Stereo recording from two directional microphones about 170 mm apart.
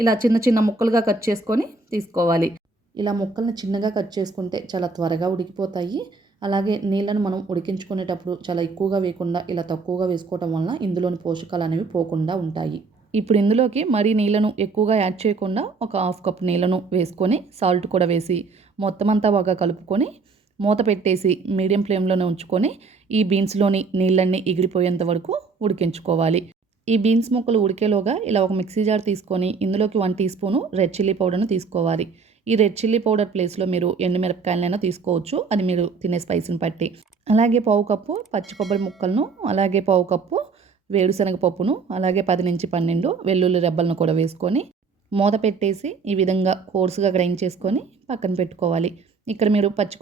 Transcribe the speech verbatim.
ఇలా చిన్న చిన్న ముక్కలుగా కట్ చేసుకొని తీసుకోవాలి. ఇలా ముక్కల్ని చిన్నగా కట్ చేసుకుంటే చాలా త్వరగా ఉడికిపోతాయి. అలాగే నీళ్ళను మనం ఉడికించుకునేటప్పుడు చాలా ఎక్కువగా వేయకుండా ఇలా తక్కువగా వేసుకోవడం వలన ఇందులోని పోషకాలు అనేవి పోకుండా ఉంటాయి. ఇప్పుడు ఇందులోకి మరీ నీళ్ళను ఎక్కువగా యాడ్ చేయకుండా ఒక హాఫ్ కప్ నీళ్ళను వేసుకొని సాల్ట్ కూడా వేసి మొత్తం అంతా బాగా కలుపుకొని మూత పెట్టేసి మీడియం ఫ్లేమ్లోనే ఉంచుకొని ఈ బీన్స్లోని నీళ్ళన్నీ ఎగిరిపోయేంత వరకు ఉడికించుకోవాలి. ఈ బీన్స్ ముక్కలు ఉడికేలోగా ఇలా ఒక మిక్సీ జార్ తీసుకొని ఇందులోకి one tea spoon red chilli పౌడర్ను తీసుకోవాలి. ఈ రెడ్ చిల్లీ పౌడర్ ప్లేస్లో మీరు ఎండుమిరపకాయలైనా తీసుకోవచ్చు, అది మీరు తినే స్పైస్ని బట్టి. అలాగే పావు కప్పు పచ్చి కొబ్బరి ముక్కలను, అలాగే పావు కప్పు వేరుశనగ పప్పును, అలాగే పది నుంచి పన్నెండు వెల్లుల్లి రెబ్బలను కూడా వేసుకొని మూత పెట్టేసి ఈ విధంగా కోర్సుగా గ్రైండ్ చేసుకొని పక్కన పెట్టుకోవాలి. ఇక్కడ మీరు పచ్చి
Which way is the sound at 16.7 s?
35° right (ahead or behind).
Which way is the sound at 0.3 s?
15° right (ahead or behind).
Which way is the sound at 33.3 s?
40° right (ahead or behind).